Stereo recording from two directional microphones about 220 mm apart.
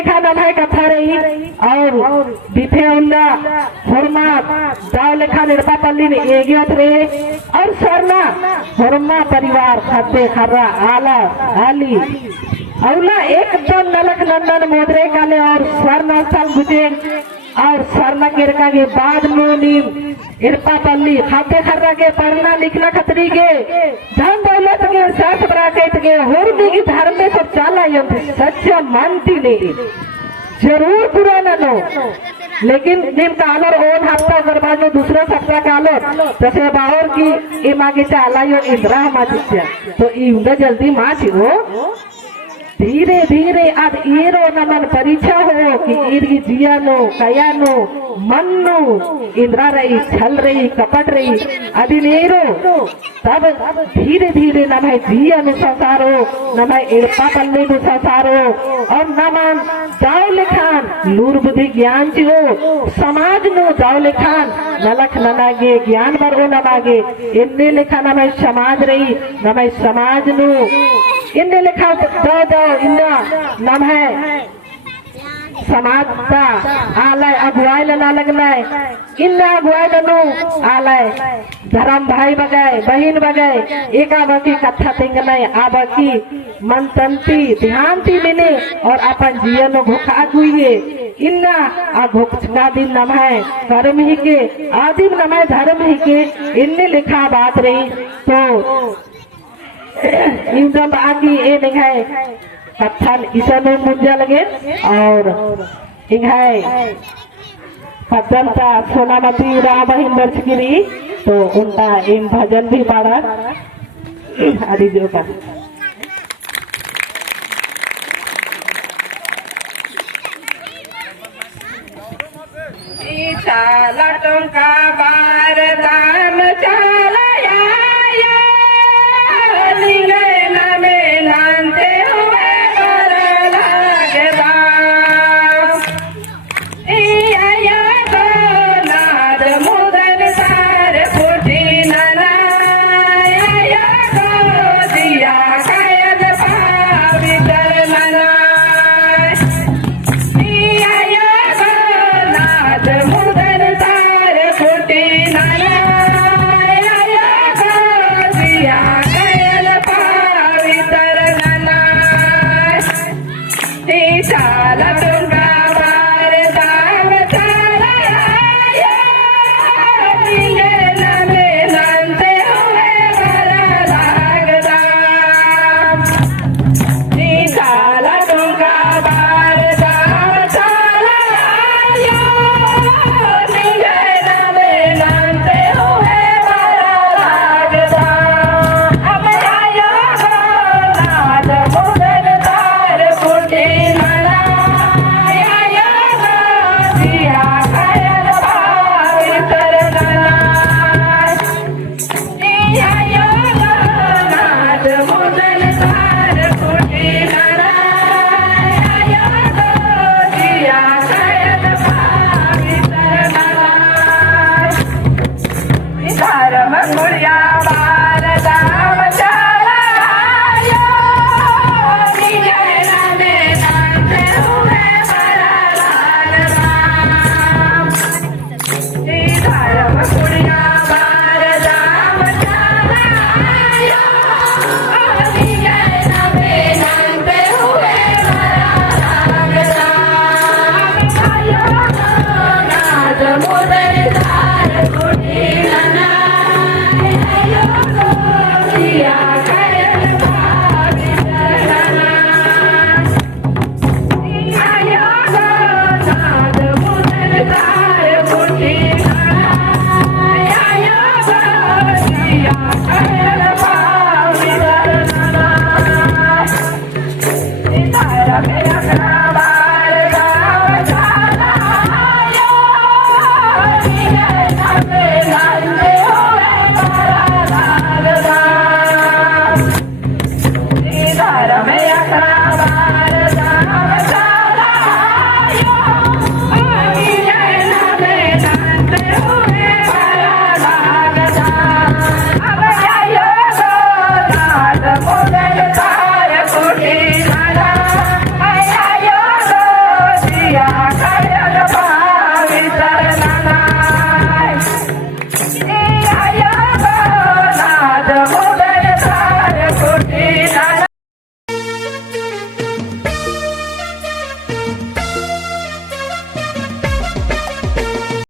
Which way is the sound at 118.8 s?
40° left (ahead or behind).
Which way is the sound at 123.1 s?
40° right (ahead or behind).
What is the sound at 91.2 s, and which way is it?
A man's voice, 40° right (ahead or behind).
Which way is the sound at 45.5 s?
40° right (ahead or behind).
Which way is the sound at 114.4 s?
35° right (ahead or behind).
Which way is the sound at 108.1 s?
30° right (ahead or behind).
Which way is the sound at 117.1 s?
50° left (ahead or behind).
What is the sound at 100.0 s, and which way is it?
A man's voice, 40° right (ahead or behind).